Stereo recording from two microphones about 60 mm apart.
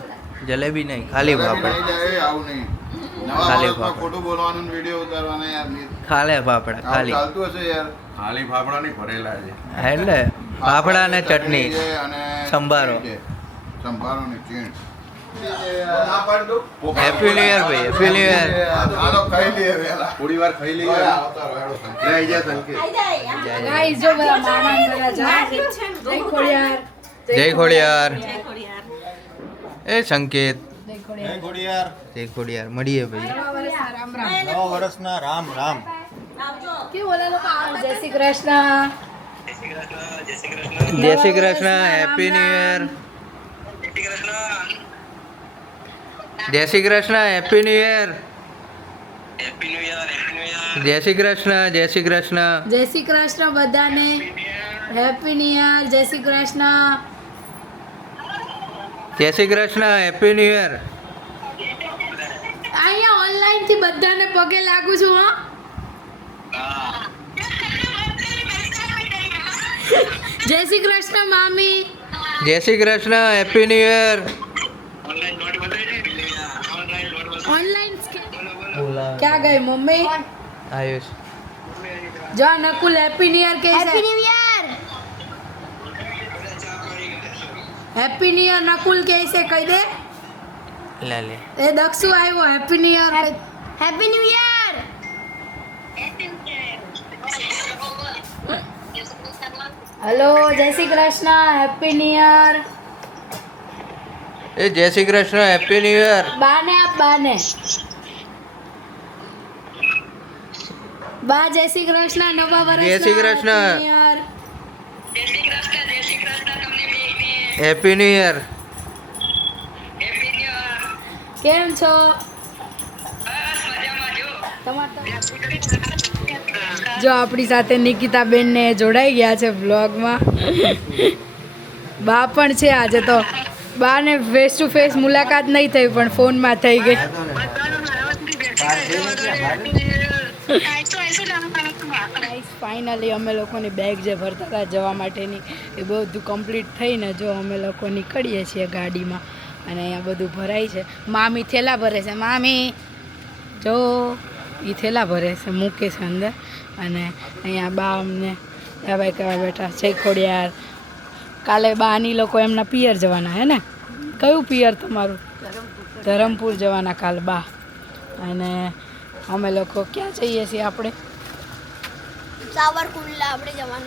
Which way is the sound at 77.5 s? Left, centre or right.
Right.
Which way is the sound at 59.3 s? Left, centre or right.
Centre.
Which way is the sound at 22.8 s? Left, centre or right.
Right.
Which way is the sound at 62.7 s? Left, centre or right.
Right.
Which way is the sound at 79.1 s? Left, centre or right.
Right.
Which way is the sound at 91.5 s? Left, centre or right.
Right.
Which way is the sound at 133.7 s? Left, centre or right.
Centre.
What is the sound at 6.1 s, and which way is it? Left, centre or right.
A man's voice, left.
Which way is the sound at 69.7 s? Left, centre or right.
Right.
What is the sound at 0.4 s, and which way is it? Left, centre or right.
A man's voice, centre.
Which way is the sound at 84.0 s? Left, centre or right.
Left.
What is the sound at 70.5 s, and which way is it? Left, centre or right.
A woman's voice, right.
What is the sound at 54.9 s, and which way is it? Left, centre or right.
Female singing, right.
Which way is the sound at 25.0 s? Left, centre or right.
Left.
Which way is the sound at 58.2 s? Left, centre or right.
Centre.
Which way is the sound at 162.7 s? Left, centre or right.
Left.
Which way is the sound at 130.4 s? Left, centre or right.
Centre.